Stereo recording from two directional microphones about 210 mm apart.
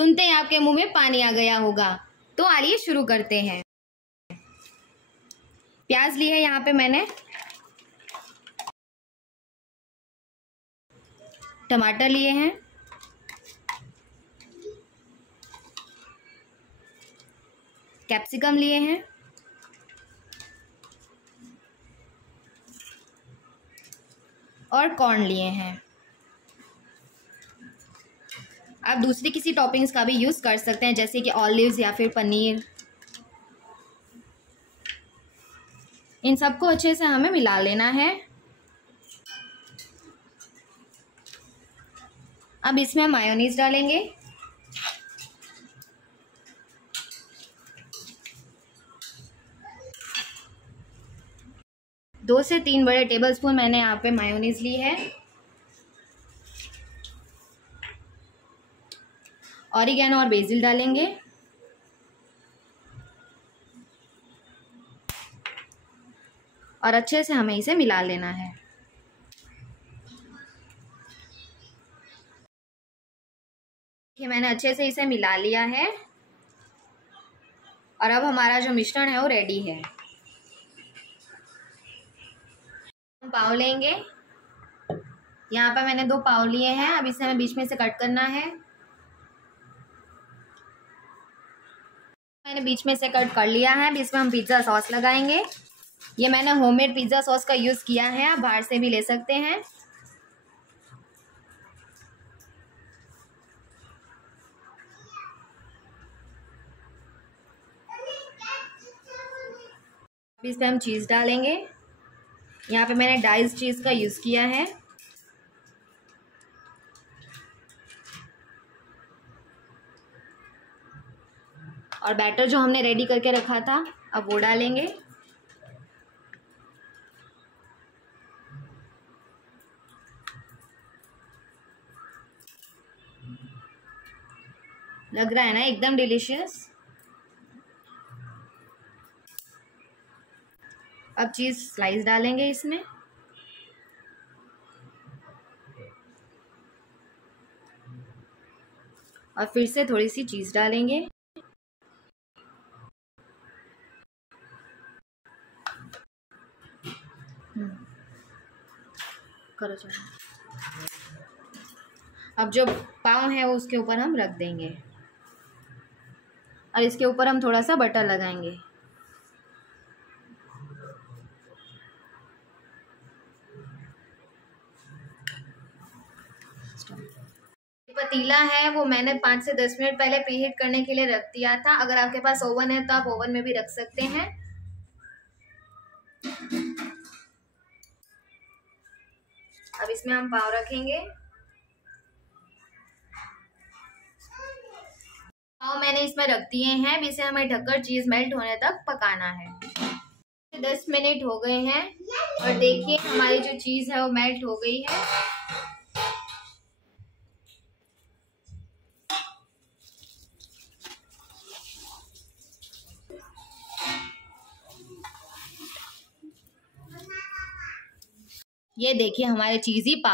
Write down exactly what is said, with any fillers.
सुनते ही आपके मुंह में पानी आ गया होगा। तो आइए शुरू करते हैं। प्याज ली है यहाँ पे मैंने, टमाटर लिए हैं, कैप्सिकम लिए हैं, और कॉर्न लिए हैं। आप दूसरी किसी टॉपिंग्स का भी यूज़ कर सकते हैं, जैसे कि ऑलिव्स या फिर पनीर। इन सबको अच्छे से हमें मिला लेना है। अब इसमें मायोनीज डालेंगे, दो से तीन बड़े टेबलस्पून मैंने यहाँ पे मायोनीज ली है। ऑरिगेनो और बेसिल डालेंगे, और अच्छे से हमें इसे मिला लेना है। ये मैंने अच्छे से इसे मिला लिया है, और अब हमारा जो मिश्रण है वो रेडी है। हम पाव लेंगे, यहाँ पर मैंने दो पाव लिए हैं। अब इसे हमें बीच में से कट करना है। मैंने बीच में से कट कर लिया है। अब इसमें हम पिज़्ज़ा सॉस लगाएंगे। ये मैंने होममेड पिज़्ज़ा सॉस का यूज़ किया है, आप बाहर से भी ले सकते हैं। इसमें हम चीज़ डालेंगे। यहाँ पे मैंने डाइस्ड चीज़ का यूज़ किया है। और बैटर जो हमने रेडी करके रखा था, अब वो डालेंगे। लग रहा है ना एकदम डिलीशियस। अब चीज़ स्लाइस डालेंगे इसमें, और फिर से थोड़ी सी चीज़ डालेंगे। करो चलो। अब जो पाव है वो उसके ऊपर हम रख देंगे, और इसके ऊपर हम थोड़ा सा बटर लगाएंगे। पतीला है वो मैंने पाँच से दस मिनट पहले प्रीहीट करने के लिए रख दिया था। अगर आपके पास ओवन है तो आप ओवन में भी रख सकते हैं। अब इसमें हम पाव रखेंगे। पाव मैंने इसमें रख दिए हैं। अब इसे हमें ढककर चीज मेल्ट होने तक पकाना है। दस मिनट हो गए हैं और देखिए हमारी जो चीज है वो मेल्ट हो गई है। ये देखिए हमारे चीज़ी पाव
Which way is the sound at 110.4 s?
30° right (ahead or behind).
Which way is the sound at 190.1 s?
20° right (ahead or behind).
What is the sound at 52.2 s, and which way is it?
Speech, 10° left (ahead or behind).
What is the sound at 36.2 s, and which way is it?
A woman's voice, 25° left (ahead or behind).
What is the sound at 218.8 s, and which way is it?
A woman's voice, 30° left (ahead or behind).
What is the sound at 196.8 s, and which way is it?
A woman's voice, 5° left (ahead or behind).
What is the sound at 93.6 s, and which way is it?
A woman's voice, 10° right (ahead or behind).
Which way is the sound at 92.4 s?
30° right (ahead or behind).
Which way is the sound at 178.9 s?
25° right (ahead or behind).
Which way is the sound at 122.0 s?
30° right (ahead or behind).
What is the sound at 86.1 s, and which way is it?
A woman's voice, 30° right (ahead or behind).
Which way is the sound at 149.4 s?
25° right (ahead or behind).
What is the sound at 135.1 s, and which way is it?
A woman's voice, 35° right (ahead or behind).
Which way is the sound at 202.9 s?
20° left (ahead or behind).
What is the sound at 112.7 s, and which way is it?
A woman's voice, 30° right (ahead or behind).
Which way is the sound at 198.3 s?
20° left (ahead or behind).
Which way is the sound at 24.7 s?
35° left (ahead or behind).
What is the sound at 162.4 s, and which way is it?
Speech, 35° right (ahead or behind).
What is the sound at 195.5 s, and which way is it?
A woman's voice, 20° left (ahead or behind).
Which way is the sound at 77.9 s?
15° left (ahead or behind).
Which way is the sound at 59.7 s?
30° left (ahead or behind).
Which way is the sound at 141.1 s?
40° right (ahead or behind).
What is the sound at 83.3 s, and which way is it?
A woman's voice, 45° right (ahead or behind).